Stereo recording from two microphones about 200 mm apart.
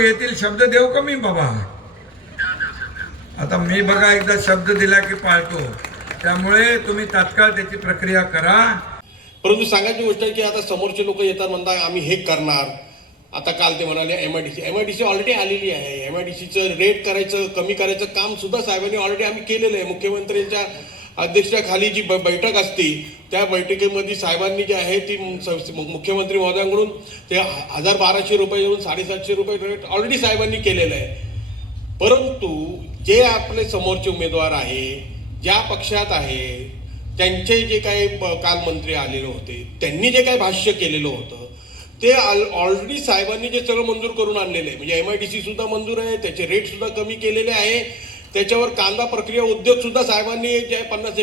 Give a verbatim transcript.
येतील शब्द देऊ का मी बाबा? आता मी बघा एकदा शब्द दिला की पाळतो, त्यामुळे तुम्ही तात्काळ त्याची प्रक्रिया करा. परंतु सांगायची गोष्ट आहे की आता समोरचे लोक येतात म्हणतात आम्ही हे करणार. आता काल ते म्हणाले एमआयडीसी एमआयडीसी ऑलरेडी आलेली आहे. एमआयडीसीचं रेट करायचं कमी करायचं काम सुद्धा साहेबांनी ऑलरेडी आम्ही केलेलं आहे. मुख्यमंत्र्यांच्या अध्यक्षतेखाली जी बैठक असते त्या बैठकीमध्ये साहेबांनी जी आहे ती मुख्यमंत्री महोदयांकडून ते हजार बाराशे रुपये साडेसातशे रुपये रेट ऑलरेडी साहेबांनी केलेलं आहे. परंतु जे आपले समोरचे उमेदवार आहे ज्या पक्षात आहे त्यांचे जे काही काल मंत्री आलेले होते त्यांनी जे काही भाष्य केलेलं होतं ते ऑलरेडी साहेबांनी जे सगळं मंजूर करून आणलेलं आहे. म्हणजे एम आय डी सी सुद्धा मंजूर आहे, त्याचे रेट सुद्धा कमी केलेले आहे, त्याच्यावर कांदा प्रक्रिया उद्योग सुद्धा साहेबांनी जे पन्नास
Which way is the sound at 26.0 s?
45° right (ahead or behind).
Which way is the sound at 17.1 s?
45° right (ahead or behind).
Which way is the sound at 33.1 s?
45° right (ahead or behind).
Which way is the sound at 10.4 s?
50° right (ahead or behind).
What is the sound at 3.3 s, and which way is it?
A man's voice, 65° left (ahead or behind).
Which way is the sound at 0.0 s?
65° left (ahead or behind).